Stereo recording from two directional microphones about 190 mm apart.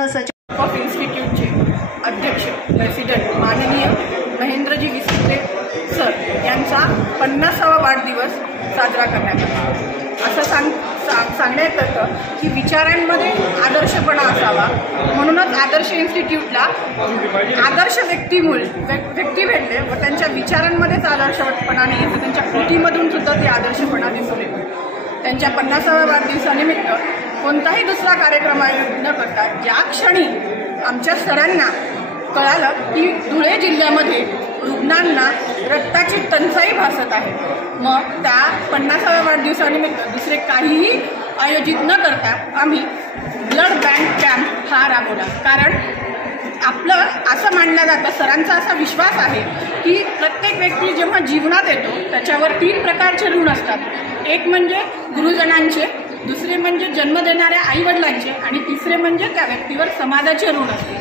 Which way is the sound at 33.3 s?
30° right (ahead or behind).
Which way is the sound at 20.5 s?
10° right (ahead or behind).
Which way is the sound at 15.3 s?
15° right (ahead or behind).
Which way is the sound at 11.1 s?
10° right (ahead or behind).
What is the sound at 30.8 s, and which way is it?
A woman's voice, 10° right (ahead or behind).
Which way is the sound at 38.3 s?
10° right (ahead or behind).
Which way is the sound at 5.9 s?
10° right (ahead or behind).